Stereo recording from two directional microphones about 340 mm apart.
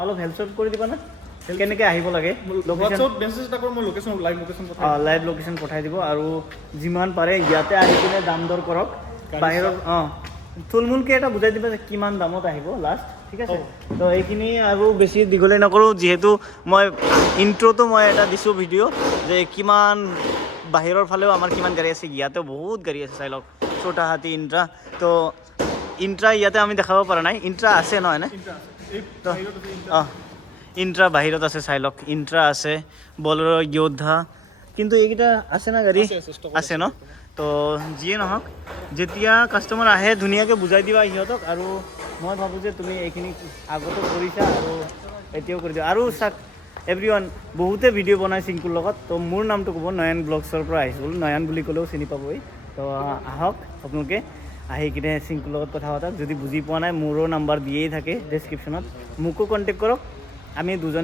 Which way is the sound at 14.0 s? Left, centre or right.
Centre.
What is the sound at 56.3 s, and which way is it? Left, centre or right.
Speech, left.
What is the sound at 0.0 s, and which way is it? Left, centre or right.
A man's voice, centre.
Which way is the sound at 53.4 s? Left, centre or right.
Centre.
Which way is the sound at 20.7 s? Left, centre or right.
Centre.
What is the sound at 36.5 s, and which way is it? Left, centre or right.
Speech, centre.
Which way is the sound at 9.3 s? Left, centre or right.
Centre.